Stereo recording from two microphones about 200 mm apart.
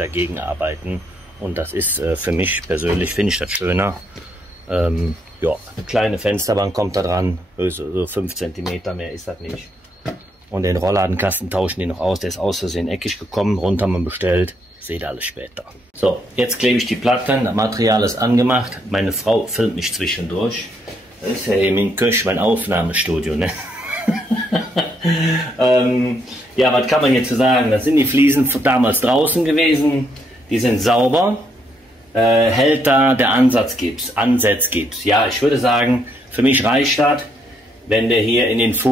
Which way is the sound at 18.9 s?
Centre (ahead or behind).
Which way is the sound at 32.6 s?
10° right (ahead or behind).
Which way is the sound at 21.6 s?
10° right (ahead or behind).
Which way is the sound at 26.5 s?
Centre (ahead or behind).